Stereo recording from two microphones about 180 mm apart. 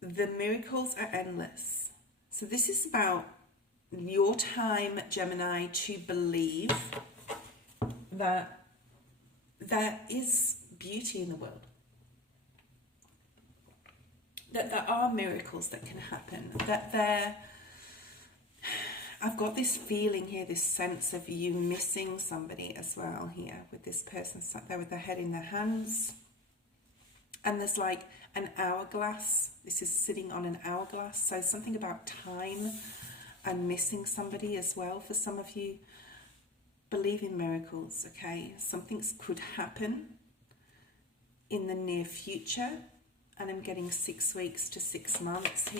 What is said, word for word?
the miracles are endless. So this is about your time, Gemini, to believe that there is beauty in the world. That there are miracles that can happen. That there... I've got this feeling here, this sense of you missing somebody as well here, with this person sat there with their head in their hands. And there's like an hourglass. This is sitting on an hourglass. So something about time and missing somebody as well. For some of you, believe in miracles, okay? Something could happen in the near future. And I'm getting six weeks to six months here.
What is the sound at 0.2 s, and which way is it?
Speech, 55° left (ahead or behind).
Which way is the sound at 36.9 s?
55° left (ahead or behind).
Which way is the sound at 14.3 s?
50° left (ahead or behind).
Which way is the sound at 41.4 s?
55° left (ahead or behind).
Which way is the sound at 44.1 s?
55° left (ahead or behind).